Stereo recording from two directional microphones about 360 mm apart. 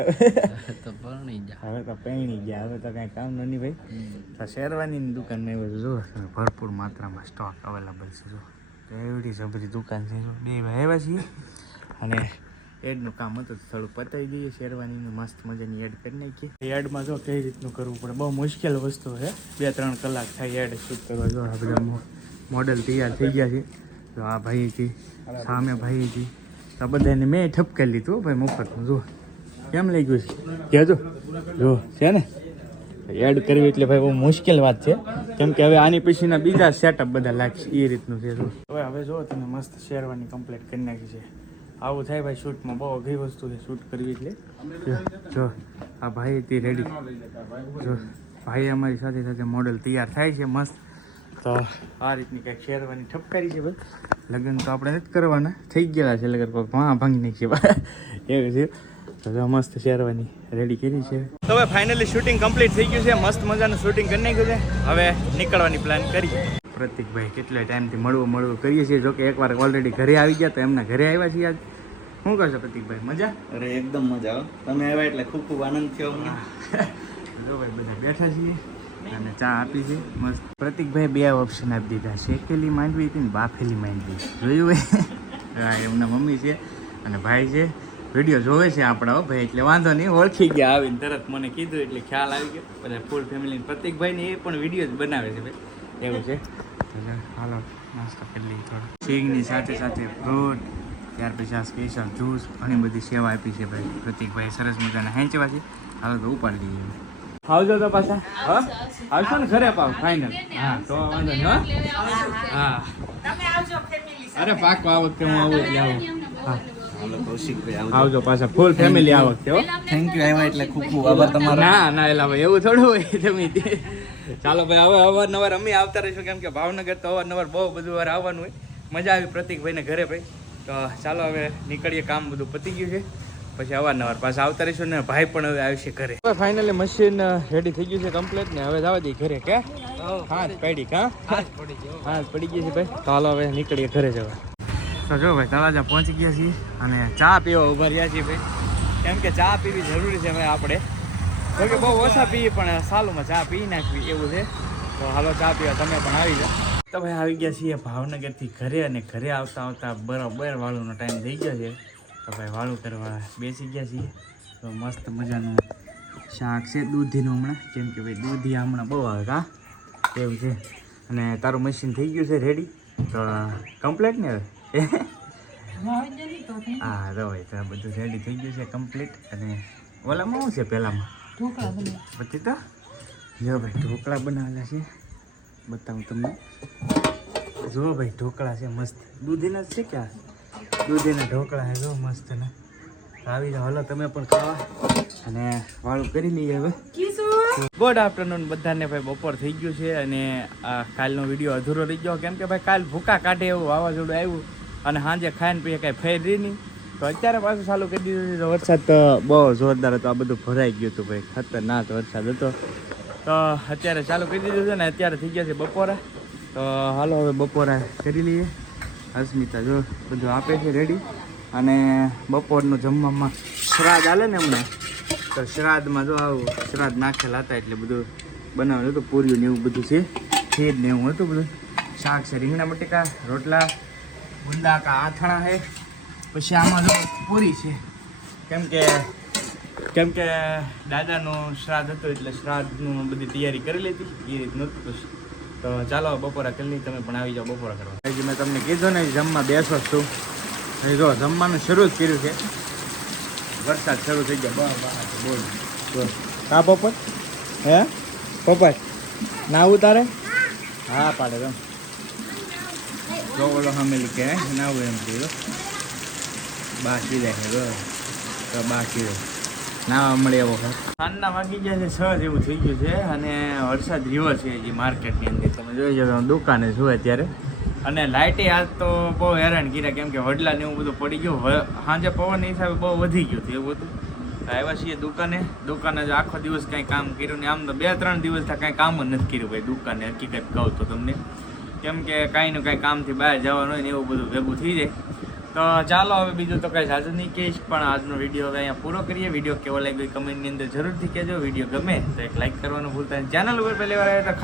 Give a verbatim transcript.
તો પરણી જા હવે તો પરણી જા હવે તો કાંઈ કામ નથી ભાઈ. તો શેરવાનીની દુકાનમાં એવું જો ભરપૂર માત્રામાં સ્ટોક અવેલેબલ છે. જો તો એવડી જબરી દુકાન છે. જો બે ભાઈ આવ્યા છીએ અને એડનું કામ હતું થોડું પતાવી દઈએ. શેરવાનીનું મસ્ત મજાની એડ કરી નાખીએ. એડમાં જો કઈ રીતનું કરવું પડે બહુ મુશ્કેલ વસ્તુ છે. બે ત્રણ કલાક થાય એડ શૂટ કરવા. જો આ બધા મોડલ તૈયાર થઈ ગયા છે. તો આ ભાઈ હતી સામે ભાઈ હતી તો બધાને મેં ઠપકારી લીધું ભાઈ મફતનું. જો કેમ લઈ ગયું છે કહેજો. જો છે ને એડ કરવી એટલે ભાઈ બહુ મુશ્કેલ વાત છે કેમ કે હવે આની પછીના બીજા સેટઅપ બધા લાગશે એ રીતનું છે. જો હવે હવે જો તમે મસ્ત શેરવાની કમ્પ્લીટ કરી નાખી છે. આવું થાય ભાઈ શૂટમાં બહુ અઘરી વસ્તુ છે શૂટ કરવી એટલે. જો આ ભાઈ હતી રેડી. જો ભાઈ અમારી સાથે સાથે મોડલ તૈયાર થાય છે મસ્ત. તો આ રીતની કંઈક શેરવાની ઠપકારી છે ભાઈ. લગ્ન તો આપણે નથી કરવાના થઈ ગયેલા છે લગન હા ભાંગી નાખીએ એવું છે. તો મસ્ત શેરવાની રેડી કરી છે. તો હવે ફાઇનલી શૂટિંગ કમ્પ્લીટ થઈ ગયું છે. મસ્ત મજાનું શૂટિંગ કરી નાખ્યું છે. હવે નીકળવાની પ્લાન કરીએ. પ્રતિકભાઈ કેટલા ટાઈમથી મળવું મળવું કરીએ છીએ. જોકે એકવાર ઓલરેડી ઘરે આવી ગયા તો એમના ઘરે આવ્યા છીએ આજ. શું કહો છો પ્રતિકભાઈ મજા? અરે એકદમ મજા આવે. તમે આવ્યા એટલે ખૂબ ખૂબ આનંદ થયો અમને. જો ભાઈ બધા બેઠા છીએ અને ચા આપી છે મસ્ત. પ્રતિકભાઈ બે ઓપ્શન આપી દીધા. શેકેલી માંડવી હતી ને બાફેલી માંડવી. જોયું ભાઈ? હા એમના મમ્મી છે અને ભાઈ છે. વિડીયો જોવે છે આપણા ભાઈ એટલે વાંધો નહીં ઓળખી ગયા આવીને તરત મને કીધું એટલે ખ્યાલ આવી ગયો. બધા ફૂલ ફેમિલી પ્રતિકભાઈને એ પણ વિડીયો જ બનાવે છે ભાઈ એવું છે. હાલો નાસ્તો કરી લઈએ થોડો. સિંગની સાથે સાથે ફ્રૂટ ત્યાર પછી આ સ્પેશિયલ જ્યુસ ઘણી બધી સેવા આપી છે ભાઈ પ્રતિકભાઈ. સરસ મજાના હેંચવા છે. હાલો તો ઉપાડી લઈએ. આવજો તો પાછા હા આવશો ને ઘરે પાવ ફાઇનલ. હા તો વાંધો નહીં હા અરે પાકો આ વખતે હું આવું એટલે આવું. હા આવજો પાછા ફૂલ ફેમિલી આ વખતે. થેન્ક યુ આવ્યા એટલે ખૂબ ખૂબ આભાર તમારો. ના ના એલા ભાઈ એવું થોડું હોય તમે. ચાલો ભાઈ હવે અવારનવાર અમે આવતા રહીશું કેમ કે ભાવનગર તો અવારનવાર બહુ બધું વાર આવવાનું હોય. મજા આવી પ્રતિકભાઈને ઘરે ભાઈ. તો ચાલો હવે નીકળીએ. કામ બધું પતી ગયું છે પછી અવારનવાર પાછા આવતા રહીશું ને ભાઈ પણ હવે આવશે ઘરે. હવે ફાઇનલી મશીન રેડી થઈ ગયું છે કમ્પ્લીટ ને હવે જવા દઈએ ઘરે. કે હા પડી કા હા પડી ગઈ છે ભાઈ. ચાલો હવે નીકળીએ ઘરે જવા. તો જો ભાઈ તળાજા પહોંચી ગયા છીએ અને ચા પીવા ઉભા રહ્યા છીએ ભાઈ કેમ કે ચા પીવી જરૂરી છે ભાઈ આપણે. જોકે બહુ ઓછા પીએ પણ સાલુમાં ચા પી નાખવી એવું છે. તો હાલો ચા પીવા તમે પણ આવી જાઓ. તો ભાઈ આવી ગયા છીએ ભાવનગરથી ઘરે અને ઘરે આવતા આવતા બરાબર વાળુનો ટાઈમ થઈ ગયો છે. તો ભાઈ વાળુતરવા બેસી ગયા છીએ. તો મસ્ત મજાનું શાક છે દૂધીનું હમણાં, કેમ કે ભાઈ દૂધી હમણાં બહુ આવે કા એવું છે. અને તારું મશીન થઈ ગયું છે રેડી, તો કમ્પ્લીટ ને હવે હા તો ભાઈ તો બધું રેડી થઈ ગયું છે કમ્પ્લીટ. અને ઓલામાં શું છે પહેલાંમાં ઢોકળા બનાવે, પછી તો જો ભાઈ ઢોકળા બનાવેલા છે, બતાવું તમને. જુઓ ભાઈ ઢોકળા છે મસ્ત, દૂધીના જ છે ક્યાં દૂધીના ઢોકળા છે જો મસ્ત ને. આવી જાઓ હલો તમે પણ ખાવા અને વાળું કરી લઈએ હવે. ગુડ આફ્ટરનૂન બધાને. ભાઈ બપોર થઈ ગયું છે અને આ કાલનો વિડીયો અધૂરો રહી ગયો, કેમ કે ભાઈ કાલ ભૂકા કાઢે એવું વાવાઝોડું આવ્યું અને સાંજે ખાઈને પીએ કાંઈ ફેર રહી નહીં. તો અત્યારે પાછું ચાલુ કરી દીધું છે. વરસાદ તો બહુ જોરદાર હતો, આ બધું ભરાઈ ગયું હતું ભાઈ, ખતરનાક વરસાદ હતો. તો અત્યારે ચાલુ કરી દીધું છે ને અત્યારે થઈ ગયા છે બપોરે. તો હાલો હવે બપોરે કરી લઈએ. અસ્મિતા જો બધું આપે છે રેડી. અને બપોરનું જમવામાં શ્રાદ્ધ હાલે ને હમણાં, તો શ્રાદ્ધમાં જો આવું શ્રાદ્ધ નાખેલા હતા એટલે બધું બનાવેલું હતું, પૂરીયું ને એવું બધું છે, ખીર ને એવું હતું બધું. શાક છે રીંગણા બટેકા, રોટલા, ગુંદા કા આથણા છે. પછી આમાં જો પૂરી છે, કેમ કે કેમ કે દાદાનું શ્રાદ્ધ હતું એટલે શ્રાદ્ધનું બધી તૈયારી કરી લીધી એ રીતનું હતું. પછી તો ચાલો બપોરા કરી લઈ, તમે પણ આવી જાઓ બપોરા કરવા. હજી મેં તમને કીધું ને જમવા બેસો છું, હજી જો જમવાનું શરૂ જ કર્યું છે. વરસાદ શરૂ થઈ ગયો બહાર બહાર બોલ કા પપ્પા હે પપ્પા ના ઉતારે હા પાડે તમે જો ઓલો હમેલી કે ના આવું એમ થયું બાકી રહે તો બાકી રહે ના મળે એવો. સાંજના વાગી ગયા છે છ જેવું થઈ ગયું છે અને વરસાદ રહ્યો છે હજી માર્કેટની અંદર. તમે જોઈ જાવ દુકાને છું અત્યારે. અને લાઇટે આજ તો બહુ હેરાન કર્યા, કેમ કે વડલા ને એવું બધું પડી ગયું. સાંજે પવન હિસાબે બહુ વધી ગયું હતું એવું બધું. આવ્યા છીએ દુકાને. દુકાને જો આખો દિવસ કાંઈ કામ કર્યું ને આમ તો બે ત્રણ દિવસ થાય કાંઈ કામ જ નથી કર્યું ભાઈ દુકાને. હકીકત કહું તો તમને, કેમ કે કાંઈ ને કાંઈ કામથી બહાર જવાનું હોય ને એવું બધું ભેગું થઈ જાય. તો ચાલો હવે બીજું તો કાંઈ સાજુ નહીં કહીશ, પણ આજનો વિડીયો હવે અહીંયા પૂરો કરીએ. વિડીયો કેવો લાગ્યો કમેન્ટની અંદર જરૂરથી કહેજો. વિડીયો ગમે તો એક લાઈક કરવાનું ભૂલતા નહીં. ચેનલ ઉપર પહેલી વાર આવે તો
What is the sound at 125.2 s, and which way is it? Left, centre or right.
A man's voice, centre.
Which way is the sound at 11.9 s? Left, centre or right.
Left.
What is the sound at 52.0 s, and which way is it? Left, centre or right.
Speech, centre.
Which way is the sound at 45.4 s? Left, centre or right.
Right.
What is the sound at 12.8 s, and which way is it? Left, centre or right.
Speech, centre.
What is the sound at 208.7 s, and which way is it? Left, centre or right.
Speech, left.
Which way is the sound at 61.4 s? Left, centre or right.
Centre.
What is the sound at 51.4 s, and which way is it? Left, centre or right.
Speech, left.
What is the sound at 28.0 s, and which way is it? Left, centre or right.
Speech, right.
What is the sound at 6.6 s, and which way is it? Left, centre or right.
Speech, right.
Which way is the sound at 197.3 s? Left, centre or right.
Centre.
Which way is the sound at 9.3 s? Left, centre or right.
Centre.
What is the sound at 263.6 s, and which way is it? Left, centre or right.
Speech, centre.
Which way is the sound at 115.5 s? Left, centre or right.
Centre.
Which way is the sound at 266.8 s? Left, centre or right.
Centre.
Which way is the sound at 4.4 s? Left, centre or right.
Centre.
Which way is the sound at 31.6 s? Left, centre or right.
Left.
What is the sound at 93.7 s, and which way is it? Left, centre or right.
Speech, centre.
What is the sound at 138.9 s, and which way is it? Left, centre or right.
Speech, centre.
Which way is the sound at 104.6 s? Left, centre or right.
Right.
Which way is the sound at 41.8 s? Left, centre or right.
Centre.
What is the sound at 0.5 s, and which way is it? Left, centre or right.
Speech, centre.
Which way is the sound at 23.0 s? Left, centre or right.
Centre.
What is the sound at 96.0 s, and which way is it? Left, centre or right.
Speech, centre.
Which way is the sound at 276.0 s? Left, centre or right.
Right.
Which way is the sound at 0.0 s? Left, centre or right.
Left.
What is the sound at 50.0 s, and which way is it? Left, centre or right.
Speech, centre.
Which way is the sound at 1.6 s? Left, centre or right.
Left.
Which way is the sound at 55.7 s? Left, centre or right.
Centre.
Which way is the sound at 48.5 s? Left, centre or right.
Right.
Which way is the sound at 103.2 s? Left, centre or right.
Right.